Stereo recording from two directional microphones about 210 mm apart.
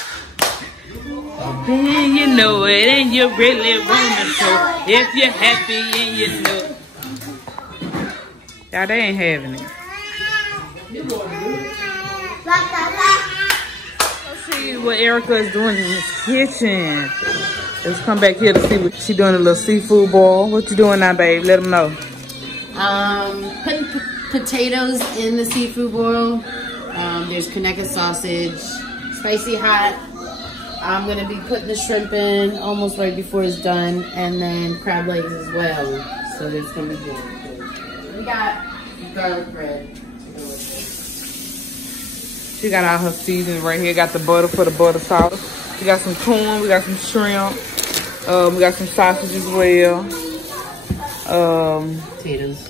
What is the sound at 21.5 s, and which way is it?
Music, centre (ahead or behind).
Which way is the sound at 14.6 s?
5° right (ahead or behind).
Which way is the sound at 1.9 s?
5° right (ahead or behind).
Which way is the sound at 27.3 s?
25° right (ahead or behind).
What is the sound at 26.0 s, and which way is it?
Speech, 10° right (ahead or behind).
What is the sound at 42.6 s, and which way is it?
Speech, centre (ahead or behind).